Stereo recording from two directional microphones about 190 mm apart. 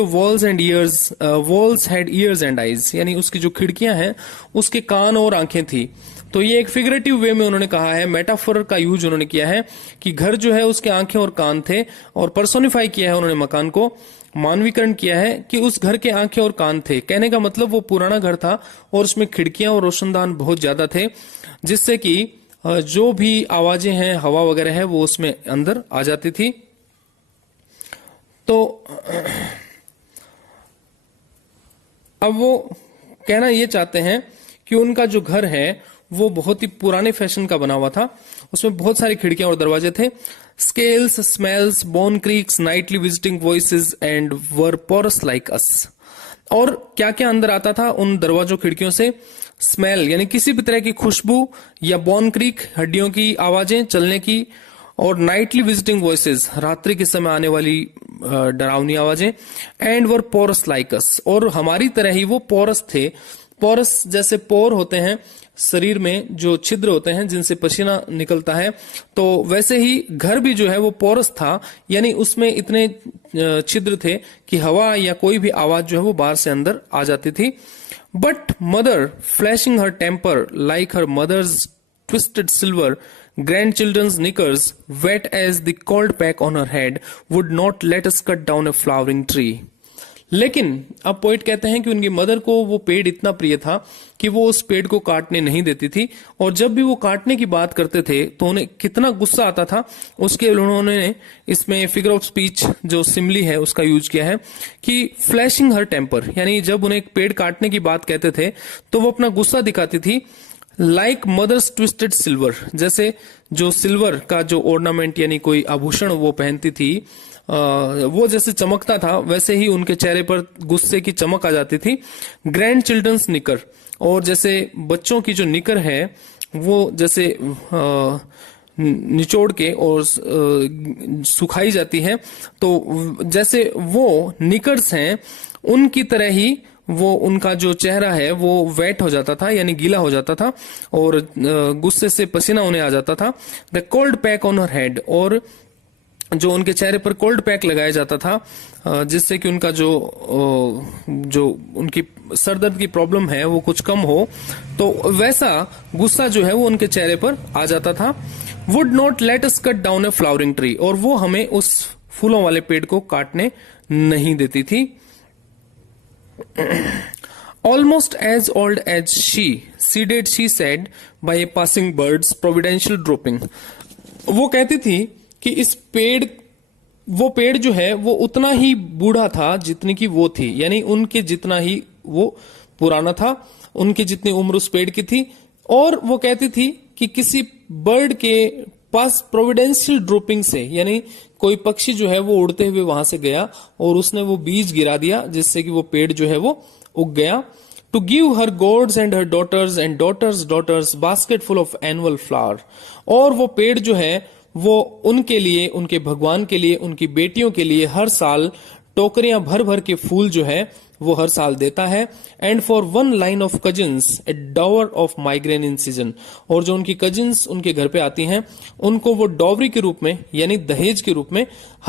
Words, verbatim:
Walls and years, walls had years and eyes, यानी उसकी जो खिड़कियां हैं उसके कान और आंखें थी। तो ये एक फिगरेटिव वे में उन्होंने कहा है, मेटाफोर का यूज उन्होंने किया है कि घर जो है उसके आंखें और कान थे, और पर्सोनिफाई किया है उन्होंने मकान को, मानवीकरण किया है कि उस घर के आंखें और कान थे। कहने का मतलब वो पुराना घर था और उसमें खिड़कियां और रोशनदान बहुत ज्यादा थे, जिससे कि जो भी आवाजें हैं, हवा वगैरह है, वो उसमें अंदर आ जाती थी। तो अब वो कहना ये चाहते हैं कि उनका जो घर है वो बहुत ही पुराने फैशन का बना हुआ था, उसमें बहुत सारी खिड़कियां और दरवाजे थे। Scales, smells, bone creeks, Knightley visiting voices and were porous like us. और क्या क्या अंदर आता था उन दरवाजों खिड़कियों से? स्मेल यानी किसी भी तरह की खुशबू, या बोन क्रीक हड्डियों की आवाजें चलने की, और नाइटली विजिटिंग वॉइसेस रात्रि के समय आने वाली डरावनी आवाजें, and were porous like us, और हमारी तरह ही वो पोरस थे। पोरस जैसे पोर होते हैं शरीर में, जो छिद्र होते हैं जिनसे पसीना निकलता है, तो वैसे ही घर भी जो है वो पोरस था, यानी उसमें इतने छिद्र थे कि हवा या कोई भी आवाज जो है वो बाहर से अंदर आ जाती थी। But mother flashing her temper like her mother's twisted silver, grandchildren's knickers wet as the cold pack on her head would not let us cut down a flowering tree। लेकिन अब पोइट कहते हैं कि उनकी मदर को वो पेड़ इतना प्रिय था कि वो उस पेड़ को काटने नहीं देती थी, और जब भी वो काटने की बात करते थे तो उन्हें कितना गुस्सा आता था। उसके उन्होंने इसमें फिगर ऑफ स्पीच जो सिमली है उसका यूज किया है कि फ्लैशिंग हर टेम्पर, यानी जब उन्हें एक पेड़ काटने की बात कहते थे तो वो अपना गुस्सा दिखाती थी। लाइक मदर्स ट्विस्टेड सिल्वर, जैसे जो सिल्वर का जो ऑर्नामेंट यानी कोई आभूषण वो पहनती थी, आ, वो जैसे चमकता था वैसे ही उनके चेहरे पर गुस्से की चमक आ जाती थी। ग्रैंड चिल्ड्रंस निकर, और जैसे बच्चों की जो निकर है वो जैसे आ, निचोड़ के और सुखाई जाती है, तो जैसे वो निकर्स हैं उनकी तरह ही वो उनका जो चेहरा है वो वेट हो जाता था, यानी गीला हो जाता था, और गुस्से से पसीना उन्हें आ जाता था। The cold pack on her head, और जो उनके चेहरे पर कोल्ड पैक लगाया जाता था जिससे कि उनका जो जो उनकी सरदर्द की प्रॉब्लम है वो कुछ कम हो, तो वैसा गुस्सा जो है वो उनके चेहरे पर आ जाता था। Would not let us cut down A flowering tree, और वो हमें उस फूलों वाले पेड़ को काटने नहीं देती थी। Almost as old as she, seeded she said by a passing bird's providential dropping। वो कहती थी कि इस पेड़ वो पेड़ जो है वो उतना ही बूढ़ा था जितनी की वो थी, यानी उनके जितना ही वो पुराना था, उनकी जितनी उम्र उस पेड़ की थी। और वो कहती थी कि किसी बर्ड के पास प्रोविडेंशियल ड्रॉपिंग से, यानी कोई पक्षी जो है वो उड़ते हुए वहां से गया और उसने वो बीज गिरा दिया जिससे कि वो पेड़ जो है वो उग गया। To give her gods and her daughters and daughters daughters basket full of annual flower, और वो पेड़ जो है वो उनके लिए, उनके भगवान के लिए, उनकी बेटियों के लिए हर साल टोकरियां भर भर के फूल जो है वो हर साल देता है। And for one line of cousins A डॉवर of migraine in season, और जो उनकी कजिन्स उनके घर पे आती हैं उनको वो डॉवरी के रूप में यानी दहेज के रूप में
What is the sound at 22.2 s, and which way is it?
Speech, 40° left (ahead or behind).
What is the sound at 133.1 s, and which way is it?
Speech, 55° left (ahead or behind).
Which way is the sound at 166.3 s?
40° left (ahead or behind).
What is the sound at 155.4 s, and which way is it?
Speech, 55° left (ahead or behind).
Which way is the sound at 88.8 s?
55° left (ahead or behind).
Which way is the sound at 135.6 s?
40° left (ahead or behind).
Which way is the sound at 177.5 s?
40° left (ahead or behind).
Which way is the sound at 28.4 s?
50° left (ahead or behind).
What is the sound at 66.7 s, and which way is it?
Speech, 40° left (ahead or behind).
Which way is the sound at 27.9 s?
50° left (ahead or behind).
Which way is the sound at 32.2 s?
50° left (ahead or behind).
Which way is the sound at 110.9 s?
55° left (ahead or behind).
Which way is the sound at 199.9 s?
35° left (ahead or behind).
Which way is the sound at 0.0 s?
50° left (ahead or behind).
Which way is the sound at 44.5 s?
50° left (ahead or behind).